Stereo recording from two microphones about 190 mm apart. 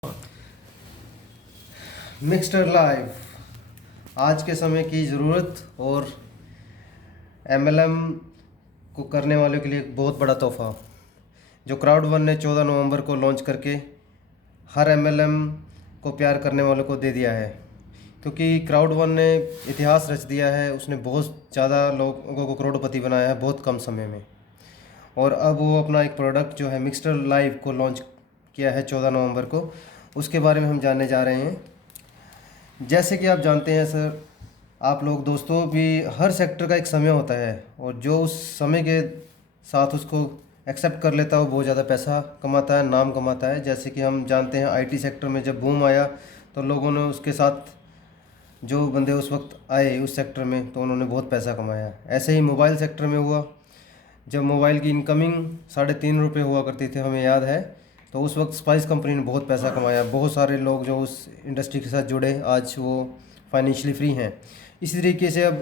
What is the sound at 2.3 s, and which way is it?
Speech, 65° left (ahead or behind).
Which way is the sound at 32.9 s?
55° left (ahead or behind).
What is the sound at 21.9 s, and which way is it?
Speech, 50° left (ahead or behind).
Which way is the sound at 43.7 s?
50° left (ahead or behind).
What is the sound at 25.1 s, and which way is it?
Speech, 50° left (ahead or behind).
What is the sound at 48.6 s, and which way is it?
A man's voice, 50° left (ahead or behind).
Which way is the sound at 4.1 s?
55° left (ahead or behind).